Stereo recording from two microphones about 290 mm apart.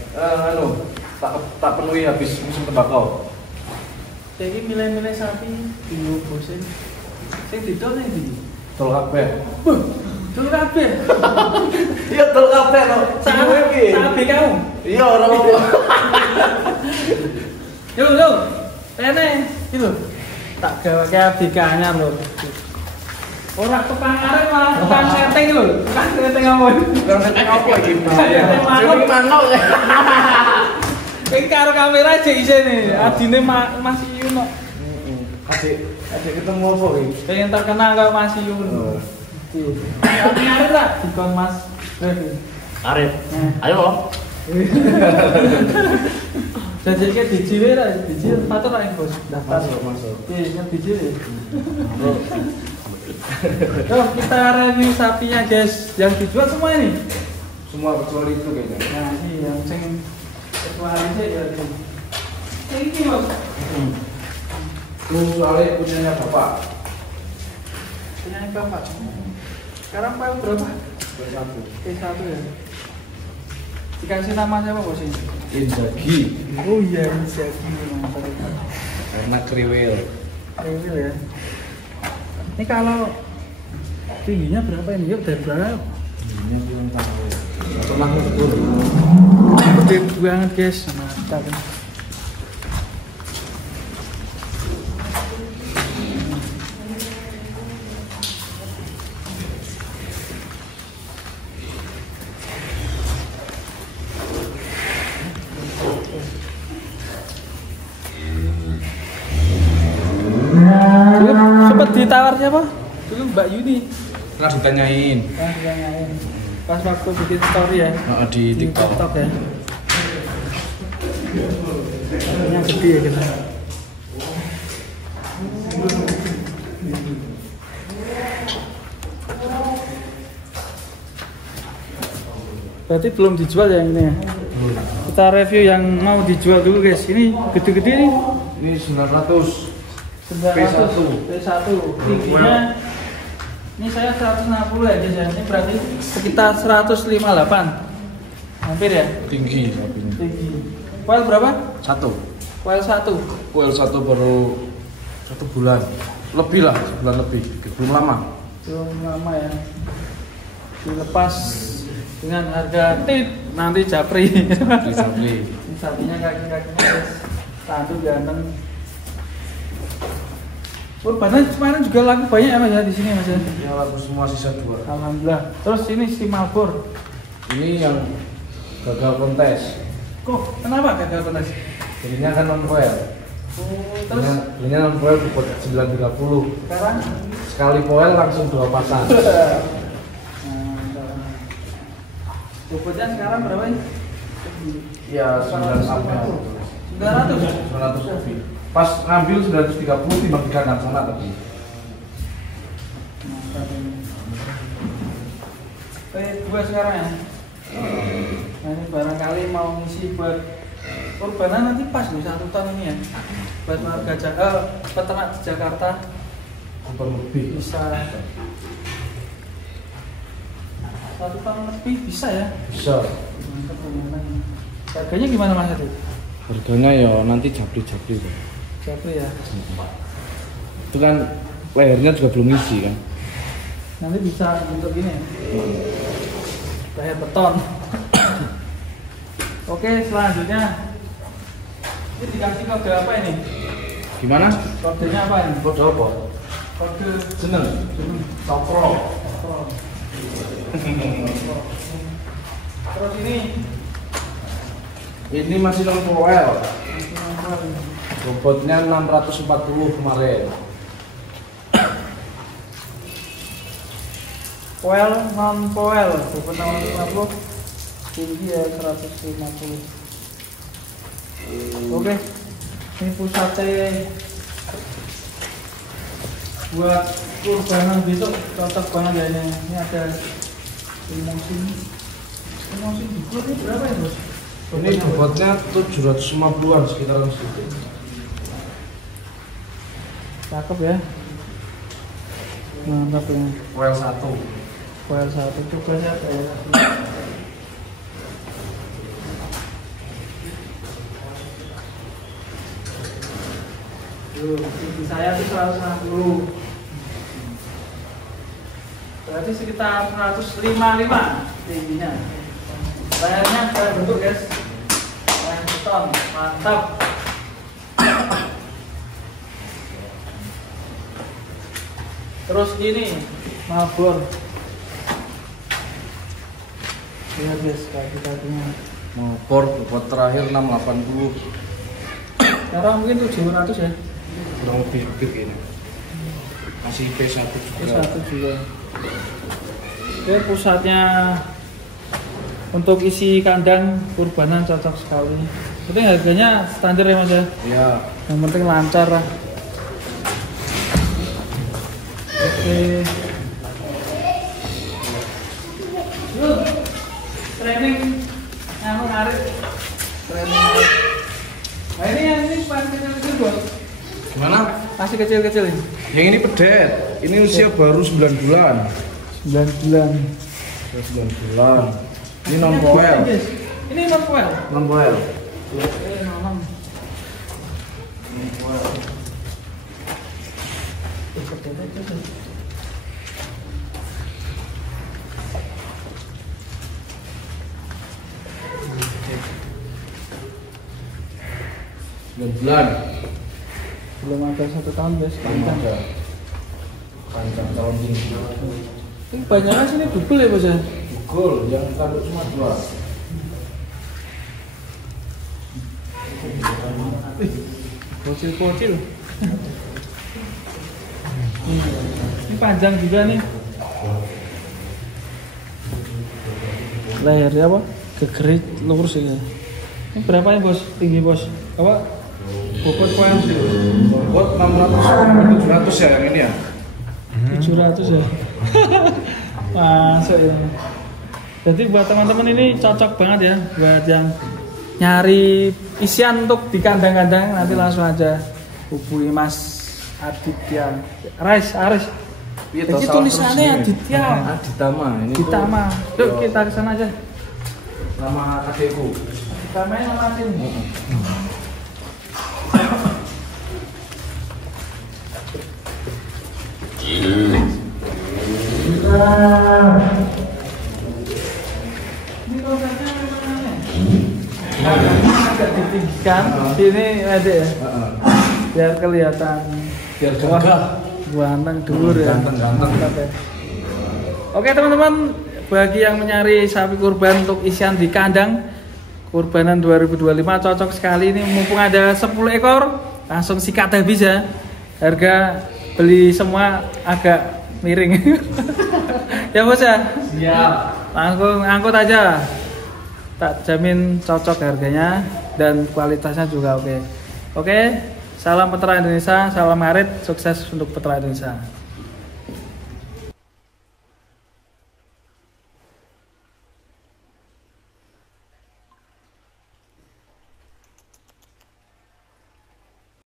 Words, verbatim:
Uh, anu, tak tak penuhi habis musim tembakau. Jadi milih-milih sapi bingung bosen. Sing didol ning ndi? Dol kabeh. Dol kabeh. Iya dol kabeh kok. Sapi iki. Sapi kamu. Iya ora apa. Yo yo. Rene iki lho. Tak gaweke abdi anyar lho. Ora kepangaran malah tukang setting lho. Tukang setting apa? Tukang setting apa iki? Sing manuk. Iki karo kamera jek isine. Adine Mas Iyun kok. Heeh. Adik, adik ketemu apa iki? Pengen terkenal karo Mas Iyun. Iki. Arep tak dikon Mas Revi. Arep. Ayo. Jajake dijiwe ra, dijiwe patur ra Bos. Daftar masuk. Iki nyet dijiwe. Yo, kita review sapinya guys. Yang dijual semua ini. Semua kecuali itu kayaknya. Nah, ini yang sing kecuali sih ya ini. Ini Bos. Hmm. Lu soalnya punyanya Bapak. Punyanya Bapak. Sekarang file berapa? Satu. Oke, satu ya. Dikasih namanya apa Bos ini? Inzaghi. Oh iya, Inzaghi. Enak kriwil. Kriwil ya. Ini kalau tingginya berapa ini? Yuk dari berapa? Tingginya belum tahu. Pernah betul. Gede banget guys, mantap. Ditawar siapa? Dulu Mbak Yuni. Pernah ditanyain. Pernah ditanyain. Pas waktu bikin story ya. Oh, di, di TikTok. TikTok ya. Ini gede ya kita. Berarti belum dijual ya ini ya? Belum. Kita review yang mau dijual dulu guys. Ini gede-gede nih. Ini sembilan ratus. P satu. P satu. Tingginya ini saya seratus enam puluh ya guys ya. Ini berarti sekitar seratus lima puluh delapan. Hampir ya? Tinggi sapinya. Tinggi. Kuil berapa? Satu. Kuil satu. Kuil satu baru satu bulan. Lebih lah, sebulan lebih. Belum lama. Belum lama ya. Dilepas dengan harga tip nanti japri. Japri japri. Sapinya kaki-kakinya guys. Tanduk ganteng. Oh, badan kemarin juga laku banyak ya Mas ya di sini Mas ya? Ya laku semua sisa dua. Alhamdulillah. Terus ini si Malbor. Ini yang gagal kontes. Kok kenapa gagal kontes? Belinya kan non foil. Oh, terus belinya non foil buat sembilan tiga puluh. Sekarang sekali foil langsung dua pasang. Bobotnya sekarang berapa ini? Ya sembilan ratus. sembilan ratus. sembilan ratus lebih. Pas ngambil sembilan ratus tiga puluh timbang di kanan sana tadi. P dua sekarang ya? Nah ini barangkali mau ngisi buat kurbanan nanti pas loh satu ton ini ya. Buat warga Jakarta, peternak di Jakarta lebih bisa satu ton lebih bisa ya? Bisa. Harganya gimana Mas Adi? Harganya ya nanti japri-japri tuh. Japri ya. Itu kan lehernya juga belum isi kan. Nanti bisa bentuk ini ya. Hmm. Leher beton. Oke, selanjutnya ini dikasih kode apa ini? Gimana? Kodenya apa ini? Kode apa? Kode jeneng. Sopro. Terus ini ini masih non foil. Bobotnya enam ratus empat puluh kemarin. Foil non foil super enam lima puluh, tinggi ya seratus lima puluh. Oke, ini pusatnya buat kurbanan besok cocok banget ya ini. Ini ada limousine. Limousine dibuat ini berapa ya bos? Ini bobotnya tujuh ratus lima puluhan sekitaran segitu. Cakep ya. Mantap ya. Foil satu. Foil satu juga siapa ya? Tinggi saya itu seratus enam puluh. Berarti sekitar seratus lima puluh lima tingginya. Layarnya saya bentuk guys. Layar beton, mantap. Terus ini mabur. Lihat guys kaki-kakinya. Mabur bobot terakhir enam ratus delapan puluh. Sekarang mungkin tujuh ratus ya. Kurang lebih gede ini. Masih P satu juga. P satu juga. Oke, pusatnya untuk isi kandang kurbanan cocok sekali. Penting harganya standar ya mas ya? Iya. Yang penting lancar lah. Oke. Yuk, training yang menarik. Training. Nah ini yang ini masih kecil-kecil bos. Gimana? Masih kecil-kecil ini. Yang ini pedet. Ini usia baru sembilan bulan. sembilan bulan. sembilan bulan. Ini non foil. Ini non foil. Non foil. Oke, non. Non foil. sembilan bulan. Belum ada satu tahun guys. Panjang. Panjang tahun ini. Ini banyaknya sini dubel ya bos ya? Dubel, yang kandung cuma dua. Bocil-bocil. Ini panjang juga nih. Lehernya apa? Gegerit lurus ya. Ini berapa ya bos? Tinggi bos? Apa? Bobot poin? Bobot enam ratus sampai tujuh ratus ya yang ini ya? tujuh ratus ya? Masuk ya. Jadi buat teman-teman ini cocok banget ya buat yang nyari isian untuk di kandang-kandang, nanti langsung aja hubungi Mas Aditya Aris Aris. Jadi tulisannya Aditya Aditama ini Aditama. Yuk kita ke sana aja. Nama adikku. Namanya nama adikmu. Ini konsepnya gimana? Agak ditinggikan, sini ada ya, biar kelihatan, biar gagah, ganteng dulu ya. Ganteng-ganteng. Oke teman-teman, bagi yang mencari sapi kurban untuk isian di kandang kurbanan dua ribu dua puluh lima cocok sekali ini. Mumpung ada sepuluh ekor, langsung sikat habis ya. Harga beli semua agak miring. Ya bos ya? Siap. Langsung angkut aja. Tak jamin cocok harganya dan kualitasnya juga oke. Oke, salam peternak Indonesia, salam ngarit, sukses untuk peternak Indonesia.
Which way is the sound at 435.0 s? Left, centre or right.
Centre.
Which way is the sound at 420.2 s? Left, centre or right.
Right.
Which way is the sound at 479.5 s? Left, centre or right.
Centre.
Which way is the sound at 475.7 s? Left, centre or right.
Centre.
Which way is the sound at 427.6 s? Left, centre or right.
Right.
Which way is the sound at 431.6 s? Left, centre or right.
Right.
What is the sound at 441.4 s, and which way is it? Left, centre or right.
A man's voice, centre.